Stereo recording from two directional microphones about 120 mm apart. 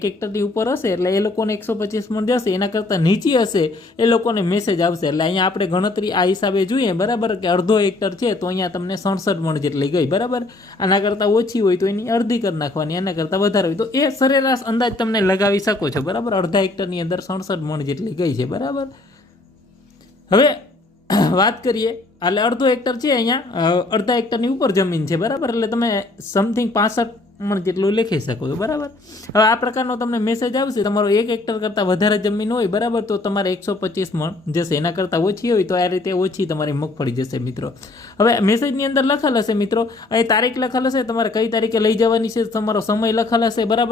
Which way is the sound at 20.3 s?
35° left (ahead or behind).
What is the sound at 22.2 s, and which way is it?
Speech, 35° left (ahead or behind).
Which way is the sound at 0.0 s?
25° left (ahead or behind).